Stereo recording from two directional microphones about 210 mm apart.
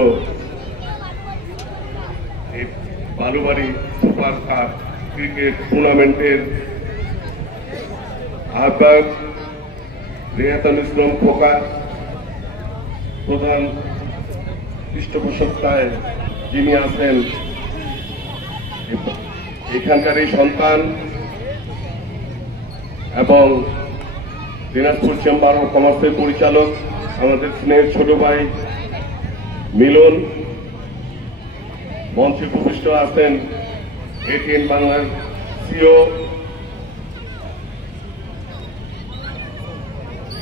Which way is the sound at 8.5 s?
50° right (ahead or behind).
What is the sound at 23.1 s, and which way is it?
A man's voice, 45° right (ahead or behind).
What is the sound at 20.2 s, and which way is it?
A man's voice, 55° right (ahead or behind).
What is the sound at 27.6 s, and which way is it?
A man's voice, 45° right (ahead or behind).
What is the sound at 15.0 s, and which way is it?
A man's voice, 45° right (ahead or behind).